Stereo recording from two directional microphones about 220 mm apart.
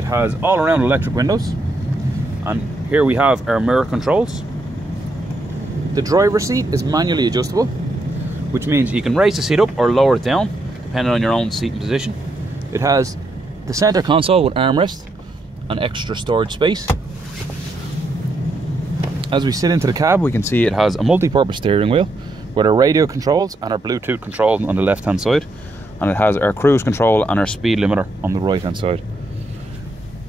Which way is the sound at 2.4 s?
10° right (ahead or behind).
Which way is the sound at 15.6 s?
25° right (ahead or behind).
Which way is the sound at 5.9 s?
15° right (ahead or behind).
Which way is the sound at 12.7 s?
15° right (ahead or behind).